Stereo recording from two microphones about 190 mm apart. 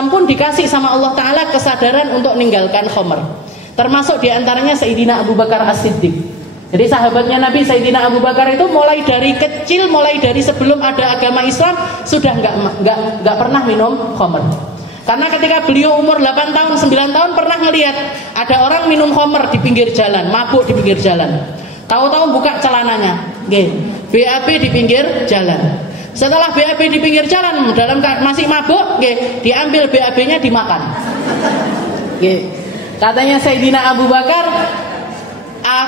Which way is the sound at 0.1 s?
30° left (ahead or behind).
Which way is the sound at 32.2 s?
30° left (ahead or behind).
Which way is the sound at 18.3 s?
40° left (ahead or behind).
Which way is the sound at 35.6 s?
40° left (ahead or behind).